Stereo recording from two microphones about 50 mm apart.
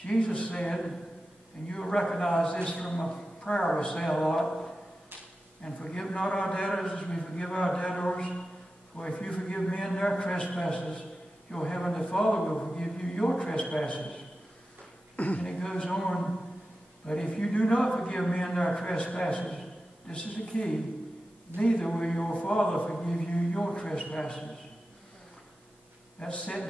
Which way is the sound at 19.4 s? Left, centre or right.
Centre.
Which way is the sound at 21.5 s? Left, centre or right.
Centre.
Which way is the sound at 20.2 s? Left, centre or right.
Left.